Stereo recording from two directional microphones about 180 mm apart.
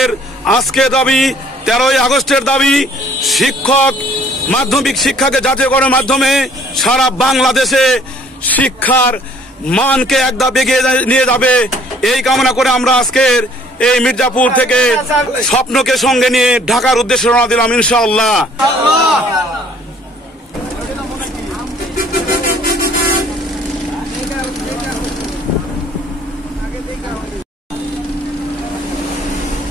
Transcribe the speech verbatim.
আজকে দাবি তেরোই আগস্টের দাবি শিক্ষক মাধ্যমিক শিক্ষাকে জাতীয়করণের মাধ্যমে সারা বাংলাদেশে শিক্ষার মানকে এক ধাপ এগিয়ে নিয়ে যাবে এই কামনা করে আমরা আজকের এই মির্জাপুর থেকে স্বপ্নকে সঙ্গে নিয়ে ঢাকার উদ্দেশ্যে রওনা দিলাম ইনশাআল্লাহ।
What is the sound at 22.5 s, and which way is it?
Music, 55° left (ahead or behind).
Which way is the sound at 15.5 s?
Centre (ahead or behind).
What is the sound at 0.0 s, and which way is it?
A man's voice, centre (ahead or behind).